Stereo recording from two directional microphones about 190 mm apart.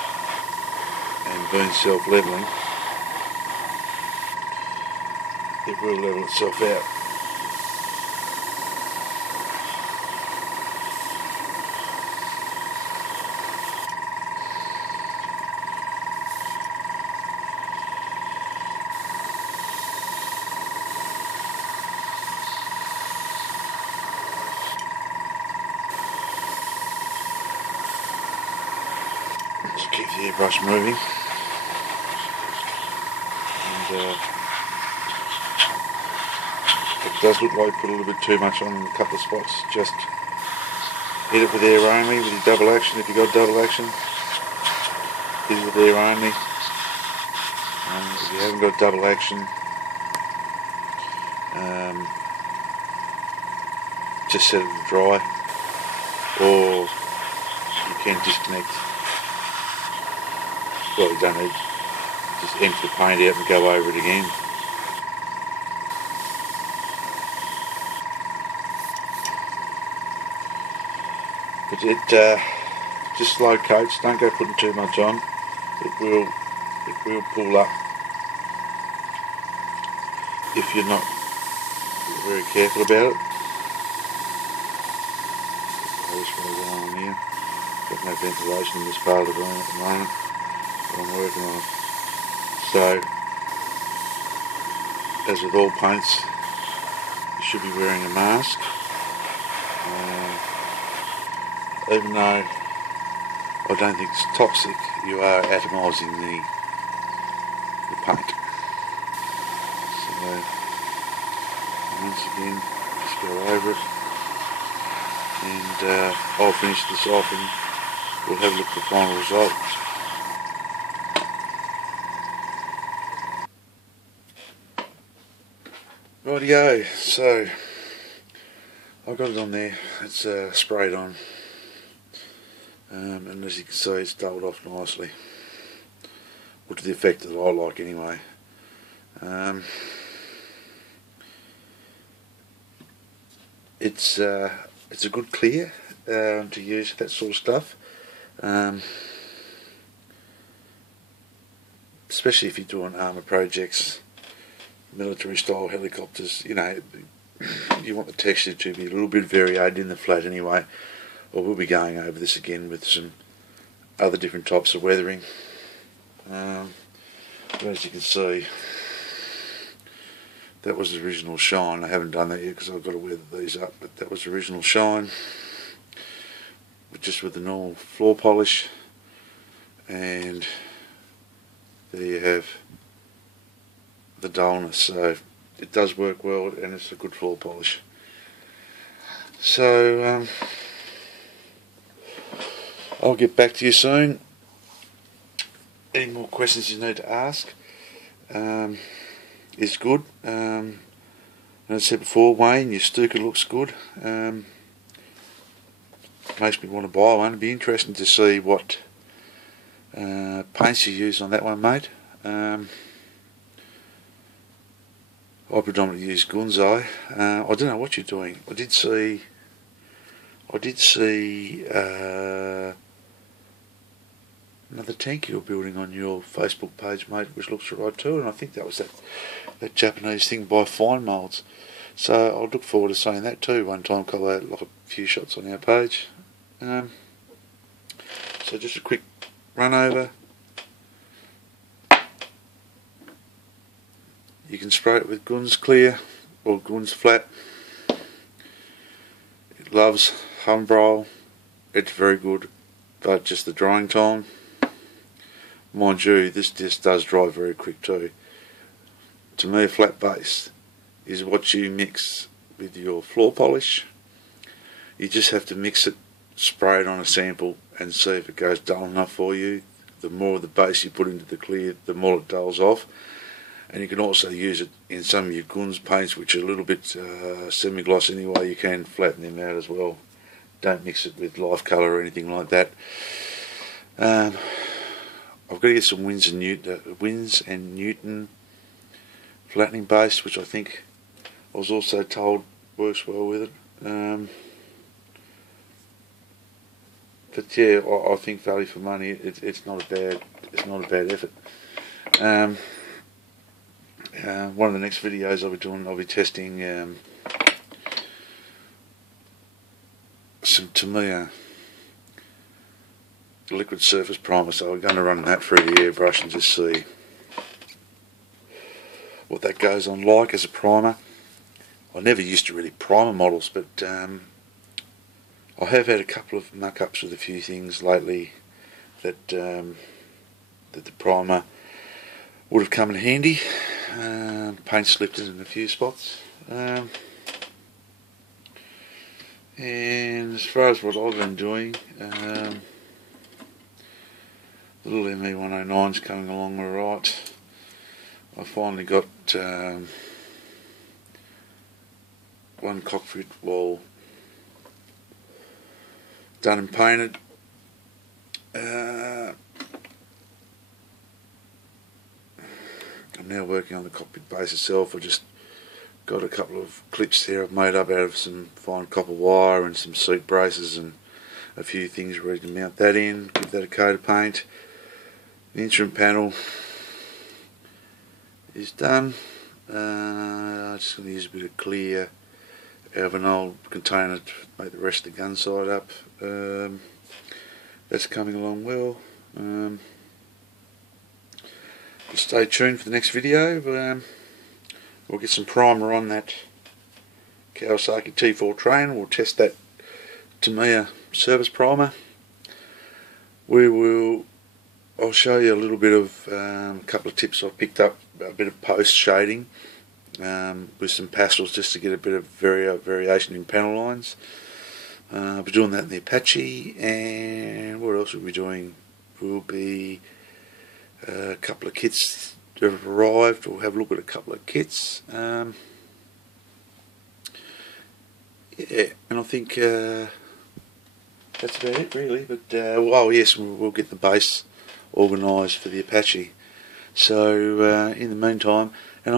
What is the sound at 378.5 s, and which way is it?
Speech, 50° right (ahead or behind).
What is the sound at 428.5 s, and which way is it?
Speech, 50° right (ahead or behind).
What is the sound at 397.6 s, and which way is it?
Speech, 50° right (ahead or behind).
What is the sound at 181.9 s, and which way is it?
Speech, 50° right (ahead or behind).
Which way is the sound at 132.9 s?
45° right (ahead or behind).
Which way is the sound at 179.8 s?
50° right (ahead or behind).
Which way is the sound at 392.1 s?
50° right (ahead or behind).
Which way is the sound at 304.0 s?
45° right (ahead or behind).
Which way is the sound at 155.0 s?
50° right (ahead or behind).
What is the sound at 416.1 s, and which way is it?
Speech, 50° right (ahead or behind).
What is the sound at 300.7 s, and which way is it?
Speech, 45° right (ahead or behind).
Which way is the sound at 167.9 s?
40° right (ahead or behind).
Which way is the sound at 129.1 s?
45° right (ahead or behind).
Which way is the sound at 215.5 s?
50° right (ahead or behind).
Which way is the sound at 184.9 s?
50° right (ahead or behind).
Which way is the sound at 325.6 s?
50° right (ahead or behind).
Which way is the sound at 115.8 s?
50° right (ahead or behind).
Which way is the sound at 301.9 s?
45° right (ahead or behind).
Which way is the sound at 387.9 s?
50° right (ahead or behind).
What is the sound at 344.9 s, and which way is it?
Speech, 50° right (ahead or behind).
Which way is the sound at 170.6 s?
50° right (ahead or behind).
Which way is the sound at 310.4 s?
50° right (ahead or behind).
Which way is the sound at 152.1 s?
50° right (ahead or behind).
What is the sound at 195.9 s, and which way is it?
Speech, 45° right (ahead or behind).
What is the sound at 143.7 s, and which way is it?
Speech, 50° right (ahead or behind).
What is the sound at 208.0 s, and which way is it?
Speech, 50° right (ahead or behind).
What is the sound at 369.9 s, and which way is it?
Speech, 50° right (ahead or behind).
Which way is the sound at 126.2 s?
50° right (ahead or behind).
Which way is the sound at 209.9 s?
50° right (ahead or behind).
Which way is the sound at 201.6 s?
50° right (ahead or behind).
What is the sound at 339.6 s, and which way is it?
Speech, 45° right (ahead or behind).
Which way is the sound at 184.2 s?
50° right (ahead or behind).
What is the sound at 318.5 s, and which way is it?
Speech, 50° right (ahead or behind).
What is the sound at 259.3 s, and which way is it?
Speech, 50° right (ahead or behind).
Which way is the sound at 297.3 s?
50° right (ahead or behind).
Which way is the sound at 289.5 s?
50° right (ahead or behind).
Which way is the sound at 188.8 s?
50° right (ahead or behind).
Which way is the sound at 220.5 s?
50° right (ahead or behind).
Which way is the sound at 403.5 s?
50° right (ahead or behind).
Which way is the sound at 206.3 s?
50° right (ahead or behind).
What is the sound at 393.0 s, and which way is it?
Speech, 50° right (ahead or behind).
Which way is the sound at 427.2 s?
50° right (ahead or behind).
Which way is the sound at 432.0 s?
40° right (ahead or behind).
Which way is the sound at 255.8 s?
50° right (ahead or behind).